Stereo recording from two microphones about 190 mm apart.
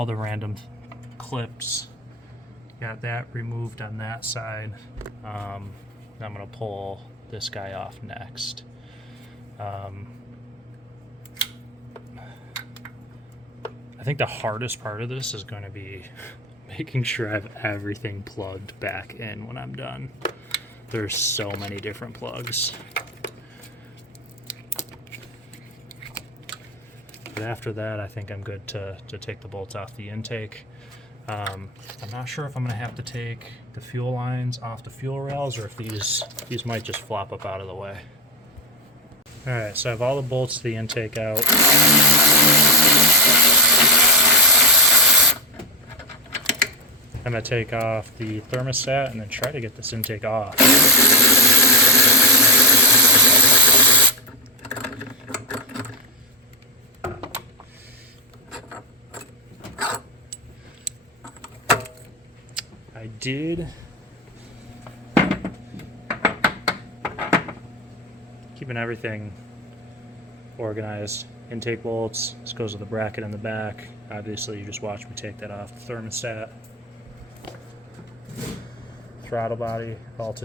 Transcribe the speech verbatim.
all the random clips. Got that removed on that side. Um, I'm going to pull this guy off next. Um, I think the hardest part of this is going to be making sure I have everything plugged back in when I'm done. There's so many different plugs. But after that, I think I'm good to, to take the bolts off the intake. Um, I'm not sure if I'm going to have to take the fuel lines off the fuel rails or if these, these might just flop up out of the way. Alright, so I have all the bolts to the intake out. I'm going to take off the thermostat and then try to get this intake off. I did keeping everything organized. Intake bolts, this goes with the bracket in the back. Obviously you just watch me take that off the thermostat. Throttle body all to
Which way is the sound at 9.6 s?
5° right (ahead or behind).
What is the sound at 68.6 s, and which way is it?
Speech, 5° right (ahead or behind).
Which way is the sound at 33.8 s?
20° right (ahead or behind).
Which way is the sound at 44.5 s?
Centre (ahead or behind).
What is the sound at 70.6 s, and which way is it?
Speech, 5° right (ahead or behind).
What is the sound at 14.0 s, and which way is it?
Speech, 10° right (ahead or behind).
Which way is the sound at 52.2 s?
5° right (ahead or behind).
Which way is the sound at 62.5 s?
5° right (ahead or behind).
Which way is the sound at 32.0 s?
Centre (ahead or behind).